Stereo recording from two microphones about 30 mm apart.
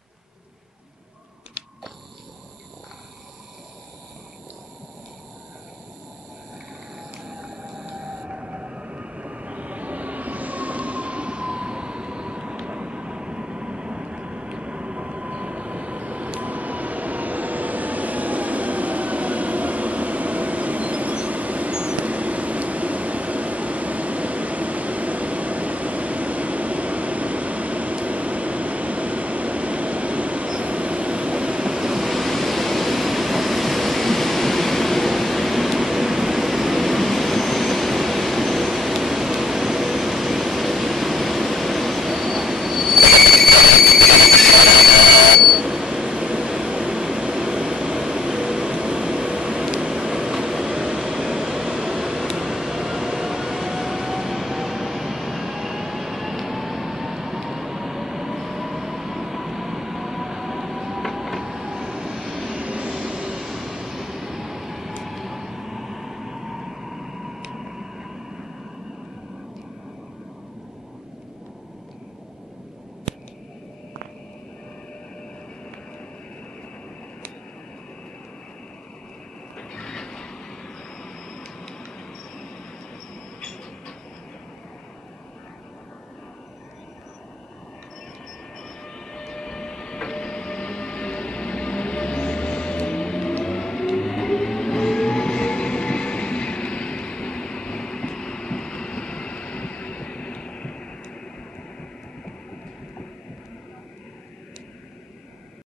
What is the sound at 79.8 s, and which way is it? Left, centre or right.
Train, left.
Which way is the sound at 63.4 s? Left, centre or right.
Centre.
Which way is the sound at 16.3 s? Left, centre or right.
Right.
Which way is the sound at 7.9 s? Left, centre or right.
Right.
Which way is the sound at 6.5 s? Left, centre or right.
Centre.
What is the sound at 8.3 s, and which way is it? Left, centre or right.
Train, right.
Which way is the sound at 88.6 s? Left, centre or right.
Centre.